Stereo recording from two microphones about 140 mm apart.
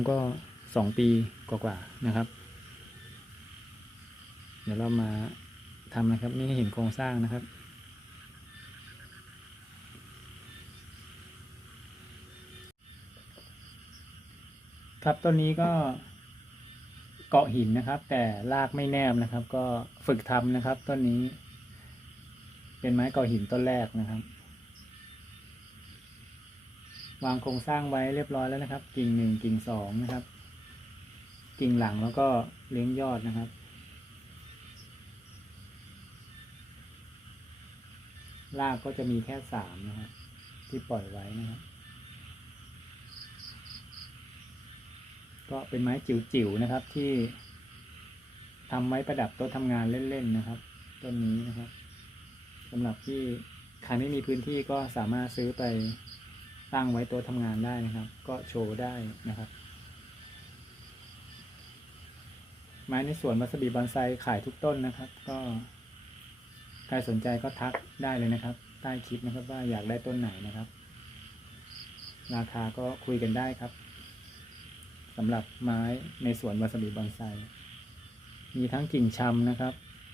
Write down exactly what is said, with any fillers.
ก็สองปีกว่าๆนะครับเดี๋ยวเรามาทำนะครับนี่ให้เห็นโครงสร้างนะครับครับต้นนี้ก็เกาะหินนะครับแต่รากไม่แนบนะครับก็ฝึกทำนะครับต้นนี้เป็นไม้เกาะหินต้นแรกนะครับวางโครงสร้างไว้เรียบร้อยแล้วนะครับกิ่งหนึ่งกิ่งสองนะครับกิ่งหลังแล้วก็เลี้ยงยอดนะครับรากก็จะมีแค่สามนะครับที่ปล่อยไว้นะครับก็เป็นไม้จิ๋วๆนะครับที่ทำไว้ประดับโต๊ะทำงานเล่นๆนะครับต้นนี้นะครับสำหรับที่ใครไม่มีพื้นที่ก็สามารถซื้อไปตั้งไว้โต๊ะทำงานได้นะครับก็โชว์ได้นะครับไม้ในสวนวาซาบิบอนไซขายทุกต้นนะครับก็ใครสนใจก็ทักได้เลยนะครับใต้คลิปนะครับว่าอยากได้ต้นไหนนะครับราคาก็คุยกันได้ครับสำหรับไม้ในสวนวาซาบิบอนไซมีทั้งกิ่งชำนะครับ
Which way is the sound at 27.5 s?
15° left (ahead or behind).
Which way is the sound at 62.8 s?
20° left (ahead or behind).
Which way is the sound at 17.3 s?
15° left (ahead or behind).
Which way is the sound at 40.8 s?
10° left (ahead or behind).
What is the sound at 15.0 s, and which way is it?
Speech, 20° left (ahead or behind).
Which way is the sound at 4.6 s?
Centre (ahead or behind).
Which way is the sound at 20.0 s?
20° left (ahead or behind).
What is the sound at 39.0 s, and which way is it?
Speech, 15° left (ahead or behind).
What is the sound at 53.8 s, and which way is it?
A man's voice, 20° left (ahead or behind).